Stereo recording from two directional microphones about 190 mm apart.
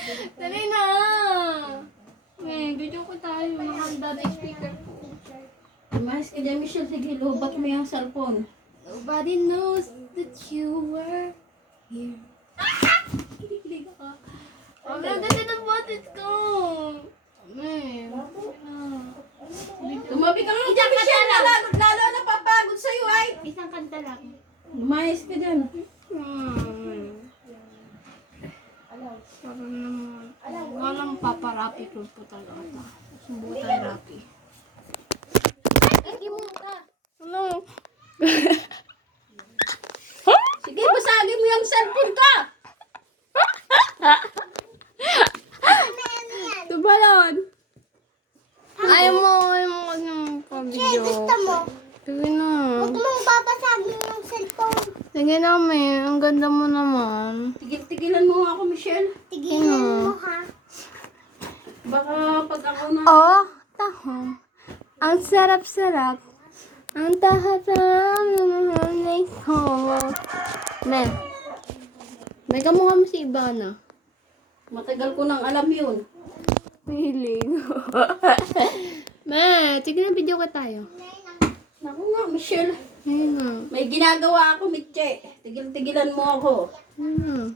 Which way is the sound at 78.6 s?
25° left (ahead or behind).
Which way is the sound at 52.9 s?
25° right (ahead or behind).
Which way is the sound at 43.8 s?
5° left (ahead or behind).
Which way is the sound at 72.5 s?
45° left (ahead or behind).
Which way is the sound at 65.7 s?
10° left (ahead or behind).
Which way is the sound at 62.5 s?
15° left (ahead or behind).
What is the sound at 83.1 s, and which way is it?
A woman's voice, 40° left (ahead or behind).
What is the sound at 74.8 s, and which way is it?
Speech, 15° right (ahead or behind).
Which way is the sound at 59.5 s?
20° left (ahead or behind).